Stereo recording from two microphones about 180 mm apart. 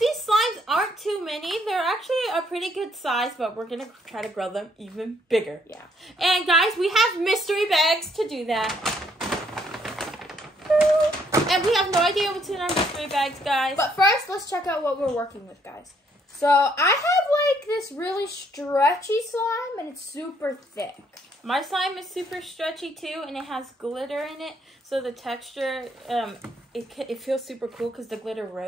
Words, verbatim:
These slimes aren't too many. They're actually a pretty good size, but we're going to try to grow them even bigger. Yeah. And guys, we have mystery bags to do that. And we have no idea what's in our mystery bags, guys. But first, let's check out what we're working with, guys. So, I have, like, this really stretchy slime, and it's super thick. My slime is super stretchy, too, and it has glitter in it. So, the texture, um, it, it feels super cool because the glitter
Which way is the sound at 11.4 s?
Centre (ahead or behind).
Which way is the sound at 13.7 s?
15° left (ahead or behind).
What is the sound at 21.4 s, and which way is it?
A woman's voice, centre (ahead or behind).